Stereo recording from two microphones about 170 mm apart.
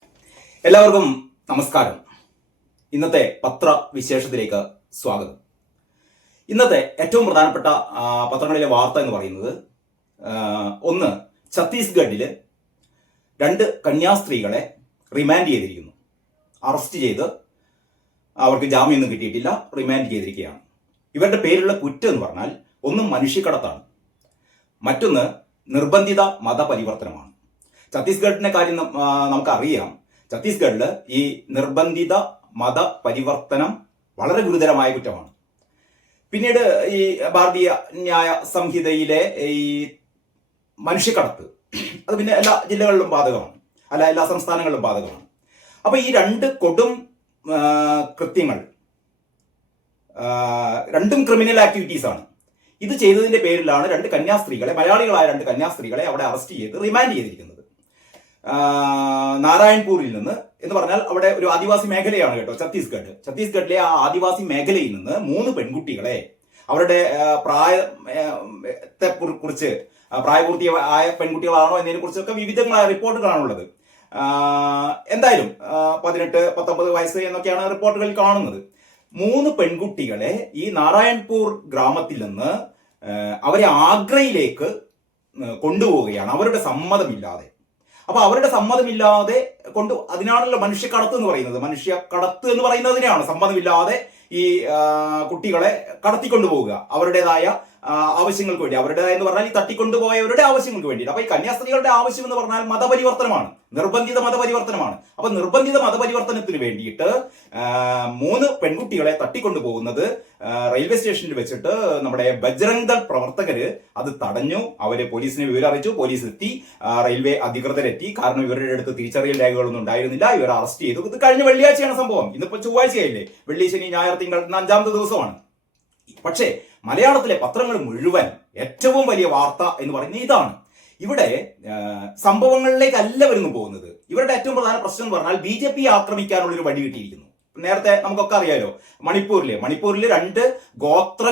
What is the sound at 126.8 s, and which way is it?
Speech, 15° left (ahead or behind).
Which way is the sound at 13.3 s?
15° left (ahead or behind).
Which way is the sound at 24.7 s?
15° left (ahead or behind).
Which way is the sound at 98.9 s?
15° left (ahead or behind).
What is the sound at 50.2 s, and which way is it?
A man's voice, 15° left (ahead or behind).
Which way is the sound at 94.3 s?
15° left (ahead or behind).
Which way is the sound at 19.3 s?
15° left (ahead or behind).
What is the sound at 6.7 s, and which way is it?
Speech, 15° left (ahead or behind).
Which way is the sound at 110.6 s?
15° left (ahead or behind).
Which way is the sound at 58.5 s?
15° left (ahead or behind).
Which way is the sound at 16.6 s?
20° left (ahead or behind).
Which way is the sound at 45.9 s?
15° left (ahead or behind).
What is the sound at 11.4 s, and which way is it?
Speech, 15° left (ahead or behind).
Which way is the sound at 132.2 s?
15° left (ahead or behind).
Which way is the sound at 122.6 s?
15° left (ahead or behind).